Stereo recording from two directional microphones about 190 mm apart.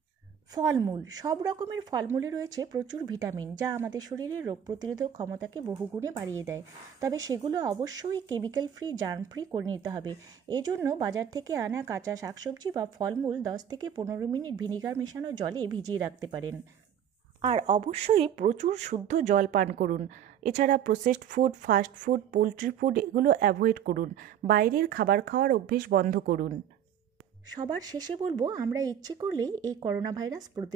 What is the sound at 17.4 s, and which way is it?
Speech, 25° right (ahead or behind).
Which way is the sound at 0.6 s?
20° right (ahead or behind).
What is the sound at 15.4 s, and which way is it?
Speech, 20° right (ahead or behind).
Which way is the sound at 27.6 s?
20° right (ahead or behind).